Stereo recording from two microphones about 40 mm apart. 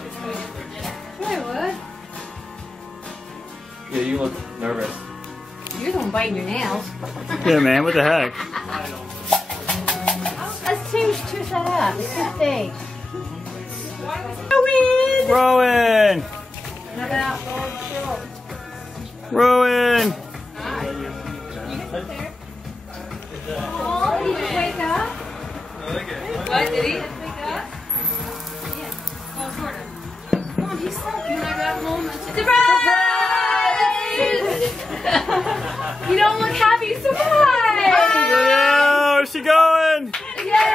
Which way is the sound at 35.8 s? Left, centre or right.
Centre.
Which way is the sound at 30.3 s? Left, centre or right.
Centre.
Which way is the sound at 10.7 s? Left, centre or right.
Centre.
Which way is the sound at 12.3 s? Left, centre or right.
Centre.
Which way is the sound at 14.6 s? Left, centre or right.
Left.